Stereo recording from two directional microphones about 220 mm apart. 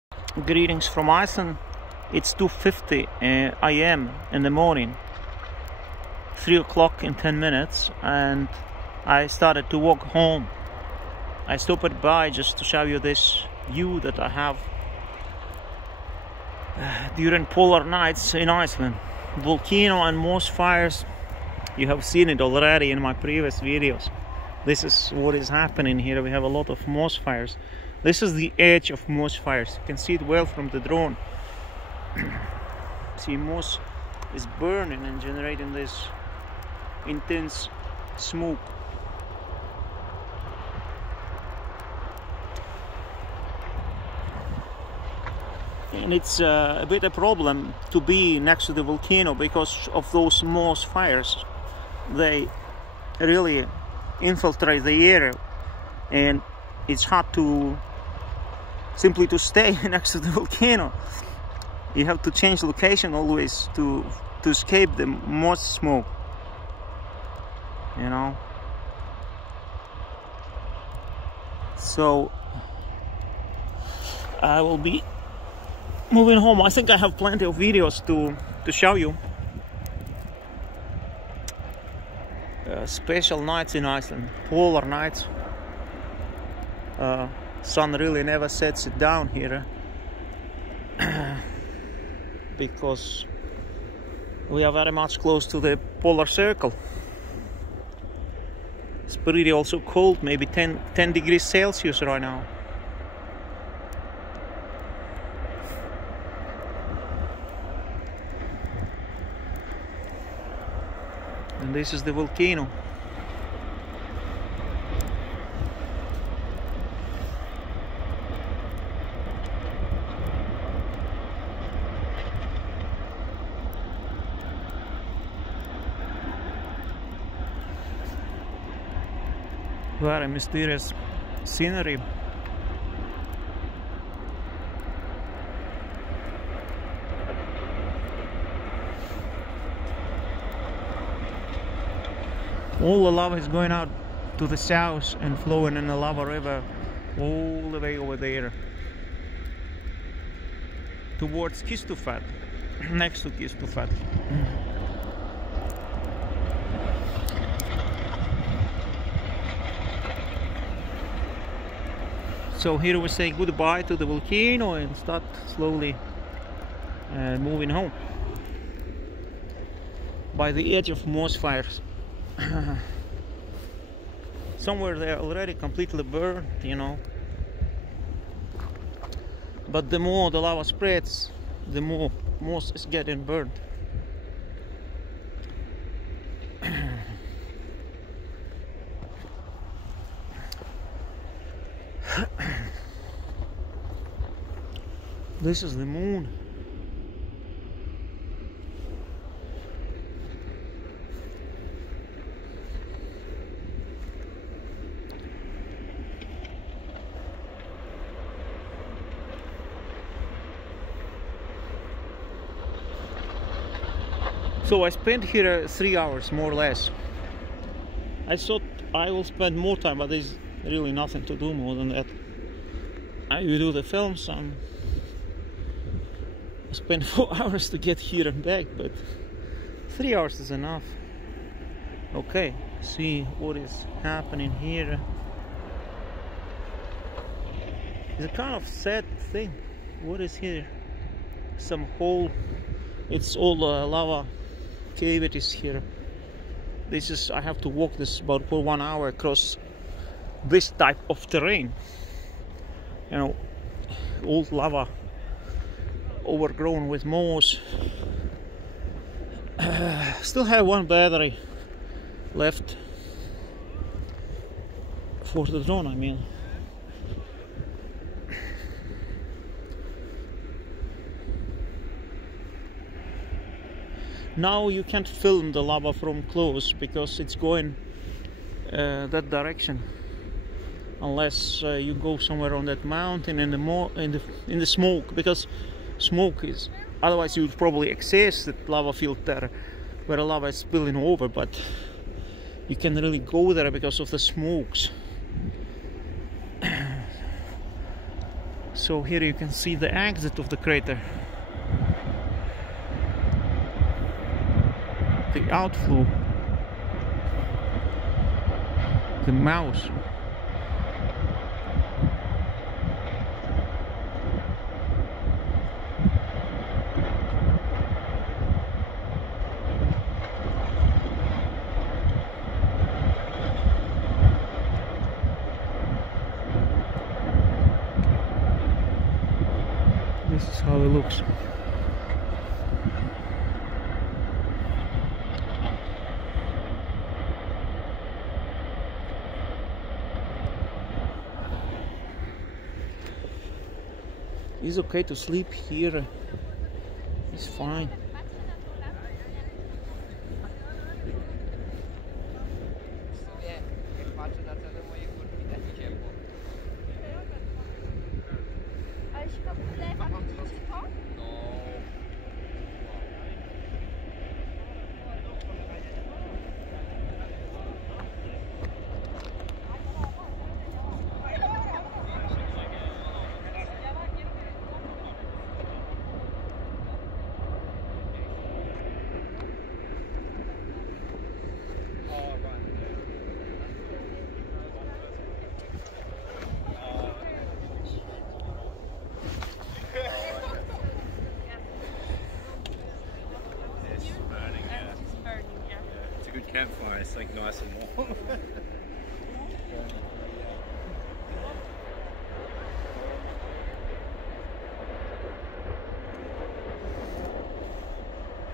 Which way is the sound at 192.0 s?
10° right (ahead or behind).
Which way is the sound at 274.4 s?
25° right (ahead or behind).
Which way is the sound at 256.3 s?
15° right (ahead or behind).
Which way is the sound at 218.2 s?
25° right (ahead or behind).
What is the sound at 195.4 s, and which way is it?
Speech, 15° right (ahead or behind).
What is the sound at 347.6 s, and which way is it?
Speech, 20° right (ahead or behind).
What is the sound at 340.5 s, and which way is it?
Vehicle, centre (ahead or behind).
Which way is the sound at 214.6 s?
10° right (ahead or behind).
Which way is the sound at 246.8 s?
15° right (ahead or behind).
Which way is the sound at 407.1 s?
20° left (ahead or behind).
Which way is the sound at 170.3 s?
15° right (ahead or behind).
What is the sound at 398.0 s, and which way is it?
Speech, 45° right (ahead or behind).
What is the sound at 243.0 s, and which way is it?
Speech, 25° right (ahead or behind).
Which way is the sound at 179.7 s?
15° right (ahead or behind).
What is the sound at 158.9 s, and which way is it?
Vehicle, centre (ahead or behind).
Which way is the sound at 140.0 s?
Centre (ahead or behind).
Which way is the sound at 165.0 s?
10° right (ahead or behind).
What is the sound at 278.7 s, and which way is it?
Speech, 20° right (ahead or behind).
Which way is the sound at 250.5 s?
15° right (ahead or behind).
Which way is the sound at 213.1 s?
15° right (ahead or behind).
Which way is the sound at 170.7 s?
30° right (ahead or behind).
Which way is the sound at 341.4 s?
20° left (ahead or behind).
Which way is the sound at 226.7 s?
25° right (ahead or behind).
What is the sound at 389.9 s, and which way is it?
Hubbub, 15° right (ahead or behind).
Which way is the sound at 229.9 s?
15° right (ahead or behind).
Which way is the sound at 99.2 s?
5° right (ahead or behind).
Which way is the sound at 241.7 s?
5° right (ahead or behind).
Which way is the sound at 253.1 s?
10° right (ahead or behind).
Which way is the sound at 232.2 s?
10° right (ahead or behind).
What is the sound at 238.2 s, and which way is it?
Speech, 10° right (ahead or behind).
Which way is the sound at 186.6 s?
20° right (ahead or behind).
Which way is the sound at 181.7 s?
15° right (ahead or behind).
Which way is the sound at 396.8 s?
55° right (ahead or behind).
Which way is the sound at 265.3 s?
25° right (ahead or behind).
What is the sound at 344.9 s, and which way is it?
Speech, 15° right (ahead or behind).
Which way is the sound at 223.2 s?
25° right (ahead or behind).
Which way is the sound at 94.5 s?
25° right (ahead or behind).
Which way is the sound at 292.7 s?
25° right (ahead or behind).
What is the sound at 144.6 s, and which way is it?
Speech, 5° left (ahead or behind).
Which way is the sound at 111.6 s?
5° right (ahead or behind).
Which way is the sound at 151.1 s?
10° left (ahead or behind).